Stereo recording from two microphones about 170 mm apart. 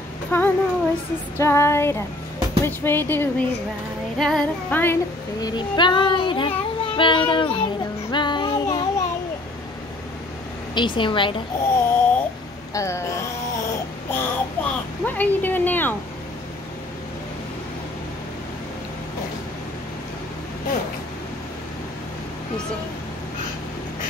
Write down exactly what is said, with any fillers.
Find our voices brighter. Which way do we ride? To find a pretty brighter, brighter, brighter, brighter. Are you saying rider? Uh. What are you doing now? You see?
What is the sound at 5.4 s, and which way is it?
Speech, 30° left (ahead or behind).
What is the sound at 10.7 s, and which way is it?
Speech, 30° left (ahead or behind).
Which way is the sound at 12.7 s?
15° left (ahead or behind).